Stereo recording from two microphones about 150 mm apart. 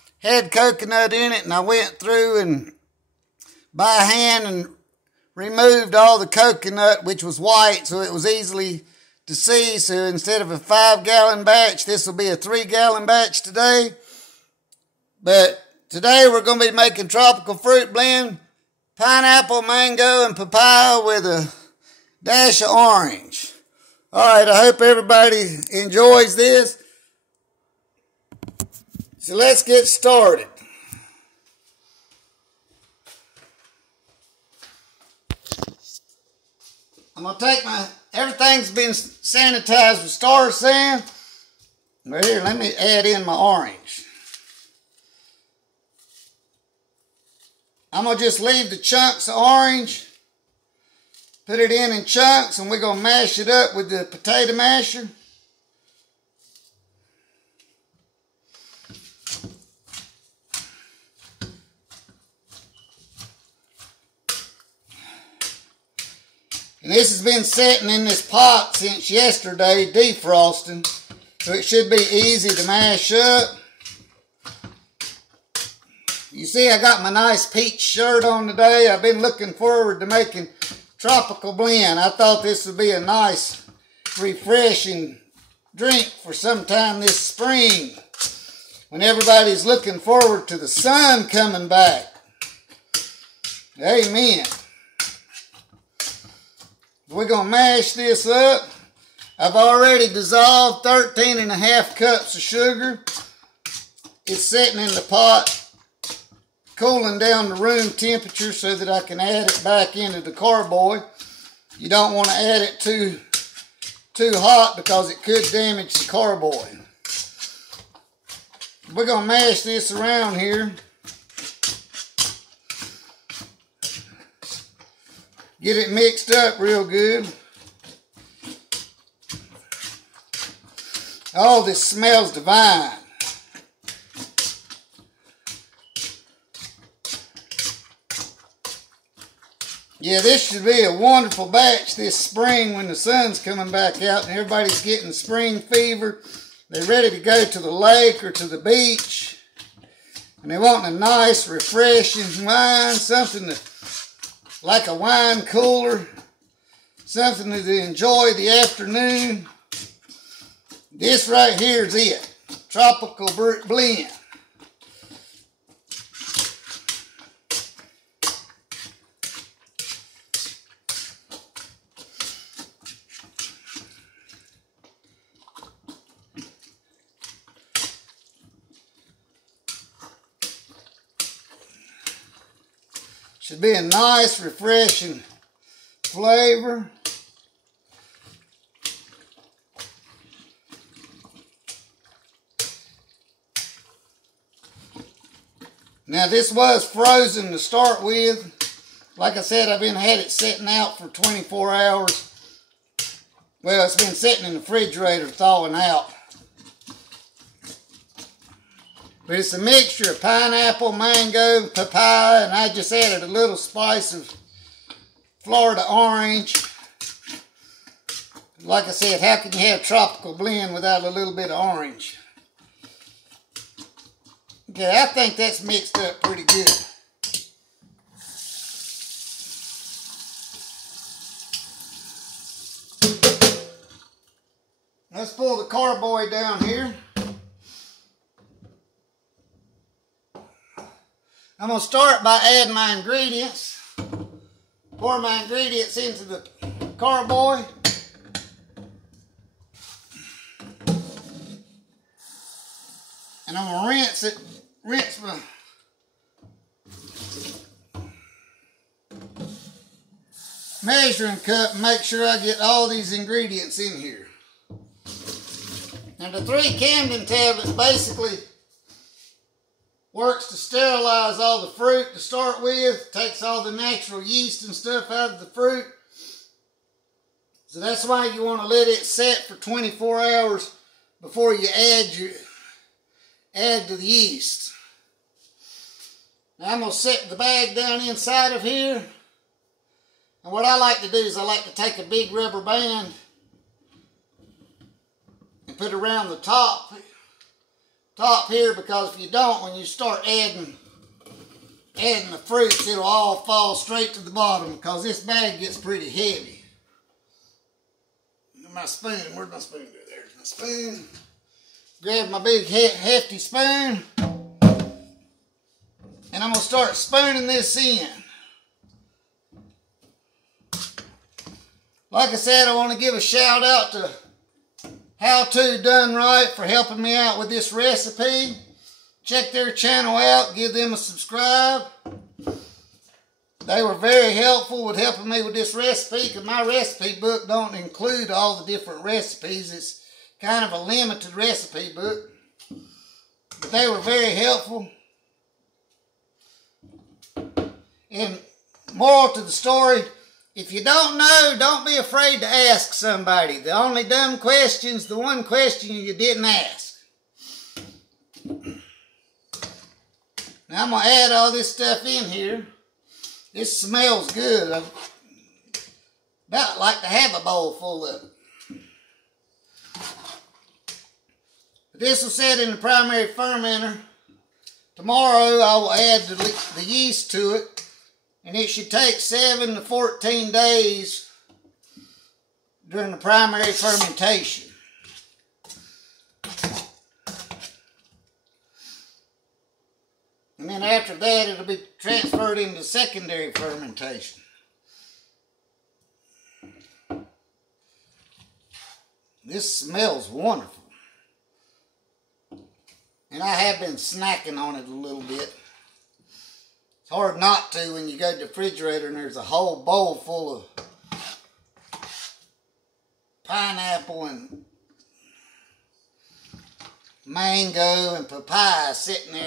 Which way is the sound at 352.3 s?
20° left (ahead or behind).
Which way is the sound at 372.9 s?
15° left (ahead or behind).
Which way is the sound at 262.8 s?
15° left (ahead or behind).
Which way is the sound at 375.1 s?
15° left (ahead or behind).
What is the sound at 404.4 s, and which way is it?
Speech, 15° left (ahead or behind).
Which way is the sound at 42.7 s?
25° right (ahead or behind).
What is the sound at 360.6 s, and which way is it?
Speech, 10° left (ahead or behind).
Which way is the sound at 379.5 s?
10° left (ahead or behind).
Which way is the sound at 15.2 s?
Centre (ahead or behind).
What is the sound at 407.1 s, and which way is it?
Speech, 15° left (ahead or behind).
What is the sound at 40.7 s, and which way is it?
Speech, 5° left (ahead or behind).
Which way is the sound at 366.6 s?
15° left (ahead or behind).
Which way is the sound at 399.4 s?
20° left (ahead or behind).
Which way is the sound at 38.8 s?
25° right (ahead or behind).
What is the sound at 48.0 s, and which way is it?
Speech, 20° right (ahead or behind).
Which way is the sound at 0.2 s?
Centre (ahead or behind).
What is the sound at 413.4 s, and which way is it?
Speech, 15° left (ahead or behind).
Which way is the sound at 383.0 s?
10° left (ahead or behind).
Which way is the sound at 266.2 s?
30° right (ahead or behind).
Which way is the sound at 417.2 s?
15° left (ahead or behind).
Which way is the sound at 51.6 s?
20° right (ahead or behind).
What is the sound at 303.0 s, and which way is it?
Speech, 15° left (ahead or behind).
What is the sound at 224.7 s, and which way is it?
Speech, 20° right (ahead or behind).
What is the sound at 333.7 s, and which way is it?
Speech, 15° left (ahead or behind).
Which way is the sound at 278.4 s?
25° right (ahead or behind).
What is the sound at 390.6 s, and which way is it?
Speech, 20° left (ahead or behind).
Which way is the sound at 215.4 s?
25° right (ahead or behind).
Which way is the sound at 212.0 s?
25° right (ahead or behind).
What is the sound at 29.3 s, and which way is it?
Speech, 70° left (ahead or behind).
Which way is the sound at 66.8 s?
25° right (ahead or behind).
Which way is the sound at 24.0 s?
15° left (ahead or behind).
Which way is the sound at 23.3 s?
10° left (ahead or behind).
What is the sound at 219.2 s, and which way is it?
Speech, 25° right (ahead or behind).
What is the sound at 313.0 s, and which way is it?
Speech, 15° left (ahead or behind).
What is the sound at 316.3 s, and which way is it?
Speech, 15° left (ahead or behind).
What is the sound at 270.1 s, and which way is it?
A man's voice, 15° left (ahead or behind).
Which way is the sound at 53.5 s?
10° left (ahead or behind).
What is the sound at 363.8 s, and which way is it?
Speech, 15° left (ahead or behind).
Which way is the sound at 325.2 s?
15° left (ahead or behind).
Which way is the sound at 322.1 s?
10° left (ahead or behind).